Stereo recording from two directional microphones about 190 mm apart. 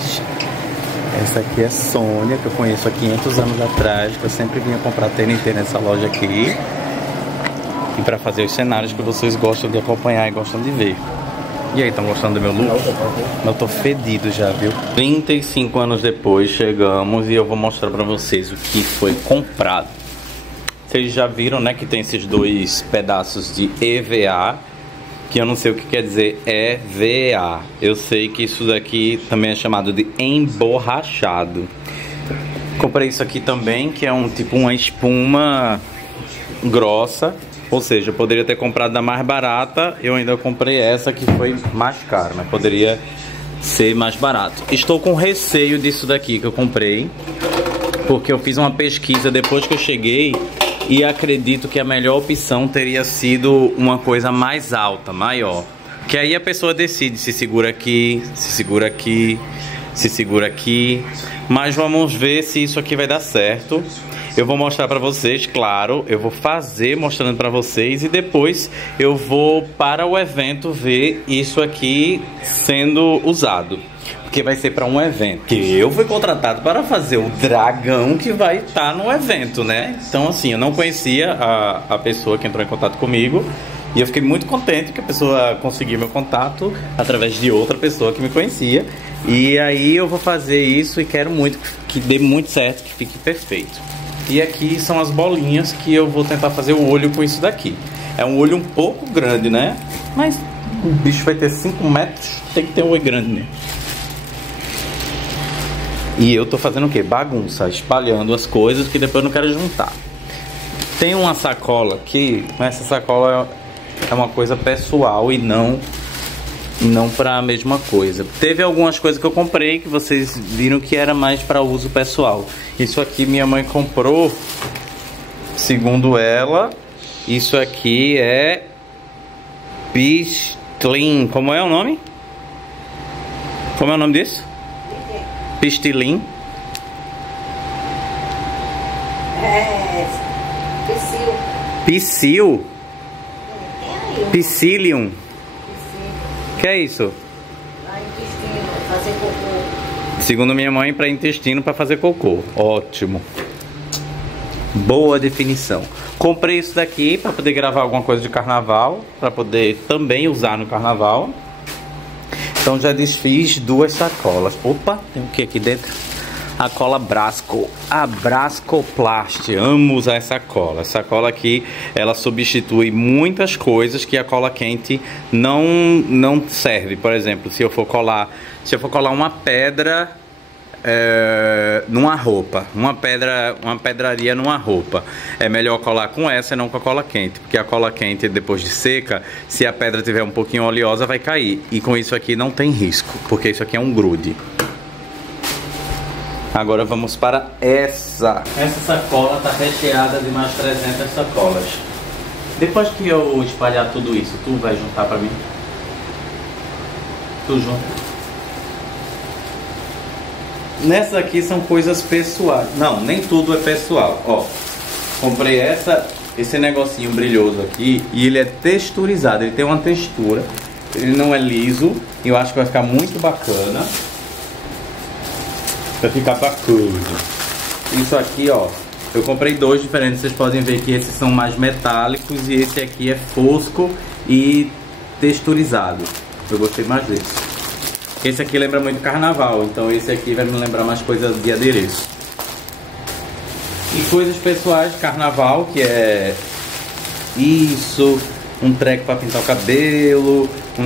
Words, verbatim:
Essa aqui é Sônia, que eu conheço há quinhentos anos atrás, que eu sempre vinha comprar T N T nessa loja aqui. E pra fazer os cenários que vocês gostam de acompanhar e gostam de ver. E aí, estão gostando do meu look? Eu tô fedido já, viu? trinta e cinco anos depois chegamos e eu vou mostrar pra vocês o que foi comprado. Vocês já viram, né, que tem esses dois pedaços de E V A, que eu não sei o que quer dizer E V A. Eu sei que isso daqui também é chamado de emborrachado. Comprei isso aqui também, que é um tipo uma espuma grossa. Ou seja, eu poderia ter comprado da mais barata, eu ainda comprei essa que foi mais cara, mas poderia ser mais barato. Estou com receio disso daqui que eu comprei, porque eu fiz uma pesquisa depois que eu cheguei e acredito que a melhor opção teria sido uma coisa mais alta, maior. Que aí a pessoa decide se segura aqui, se segura aqui, se segura aqui. Mas vamos ver se isso aqui vai dar certo. Eu vou mostrar pra vocês, claro, eu vou fazer mostrando pra vocês e depois eu vou para o evento ver isso aqui sendo usado. Porque vai ser pra um evento. Que eu fui contratado para fazer o dragão que vai estar no evento, né? Então assim, eu não conhecia a, a pessoa que entrou em contato comigo. E eu fiquei muito contente que a pessoa conseguiu meu contato através de outra pessoa que me conhecia. E aí eu vou fazer isso e quero muito que dê muito certo, que fique perfeito. E aqui são as bolinhas que eu vou tentar fazer o olho com isso daqui. É um olho um pouco grande, né? Mas o bicho vai ter cinco metros, tem que ter um olho grande mesmo. E eu tô fazendo o quê? Bagunça, espalhando as coisas que depois eu não quero juntar. Tem uma sacola aqui, mas essa sacola é uma coisa pessoal e não, não para a mesma coisa. Teve algumas coisas que eu comprei que vocês viram que era mais para uso pessoal. Isso aqui minha mãe comprou, segundo ela. Isso aqui é Pistilin. Como é o nome? Como é o nome disso? Pistilin. É, Psyll. Psyll? Psyllium. Que é isso? Pra intestino, fazer cocô. Segundo minha mãe, para intestino, para fazer cocô. Ótimo. Boa definição. Comprei isso daqui para poder gravar alguma coisa de carnaval, para poder também usar no carnaval. Então já desfiz duas sacolas. Opa, tem o que aqui dentro? A cola Brasco, a Brascoplast. Amo usar essa cola. Essa cola aqui, ela substitui muitas coisas que a cola quente não, não serve. Por exemplo, se eu for colar, se eu for colar uma pedra é, numa roupa, uma pedra, uma pedraria numa roupa, é melhor colar com essa e não com a cola quente, porque a cola quente, depois de seca, se a pedra tiver um pouquinho oleosa, vai cair. E com isso aqui não tem risco, porque isso aqui é um grude. Agora vamos para essa. Essa sacola está recheada de mais trezentas sacolas. Depois que eu espalhar tudo isso, tu vai juntar para mim? Tu junta. Nessa aqui são coisas pessoais. Não, nem tudo é pessoal. Ó, comprei essa, esse negocinho brilhoso aqui e ele é texturizado. Ele tem uma textura. Ele não é liso. Eu acho que vai ficar muito bacana. Vai ficar bacana. Isso aqui, ó, eu comprei dois diferentes. Vocês podem ver que esses são mais metálicos e esse aqui é fosco e texturizado. Eu gostei mais desse. Esse aqui lembra muito carnaval, então esse aqui vai me lembrar mais coisas de adereço. E coisas pessoais de carnaval, que é isso, um treco para pintar o cabelo, um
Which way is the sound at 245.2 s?
5° left (ahead or behind).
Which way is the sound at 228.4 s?
10° left (ahead or behind).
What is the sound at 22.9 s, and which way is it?
Speech, 20° left (ahead or behind).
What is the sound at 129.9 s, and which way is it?
Speech, 5° left (ahead or behind).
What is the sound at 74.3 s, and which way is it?
Speech, 20° left (ahead or behind).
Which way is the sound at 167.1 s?
10° left (ahead or behind).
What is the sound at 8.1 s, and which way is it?
Speech, 5° left (ahead or behind).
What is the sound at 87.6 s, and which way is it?
Speech, 15° left (ahead or behind).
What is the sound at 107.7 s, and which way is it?
Speech, 20° left (ahead or behind).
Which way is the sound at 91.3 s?
25° left (ahead or behind).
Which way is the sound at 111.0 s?
25° left (ahead or behind).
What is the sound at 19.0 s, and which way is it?
Rub, 25° left (ahead or behind).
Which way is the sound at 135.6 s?
5° left (ahead or behind).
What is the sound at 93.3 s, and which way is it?
Speech, centre (ahead or behind).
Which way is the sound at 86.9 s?
30° left (ahead or behind).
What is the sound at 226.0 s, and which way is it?
Speech, 5° right (ahead or behind).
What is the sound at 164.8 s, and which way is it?
Speech, 25° left (ahead or behind).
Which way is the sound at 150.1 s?
5° left (ahead or behind).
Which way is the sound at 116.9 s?
20° left (ahead or behind).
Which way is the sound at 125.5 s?
5° left (ahead or behind).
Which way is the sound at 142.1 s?
15° left (ahead or behind).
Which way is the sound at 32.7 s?
10° left (ahead or behind).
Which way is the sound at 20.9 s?
10° left (ahead or behind).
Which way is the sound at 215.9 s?
5° left (ahead or behind).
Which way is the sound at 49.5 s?
35° left (ahead or behind).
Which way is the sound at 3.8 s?
10° right (ahead or behind).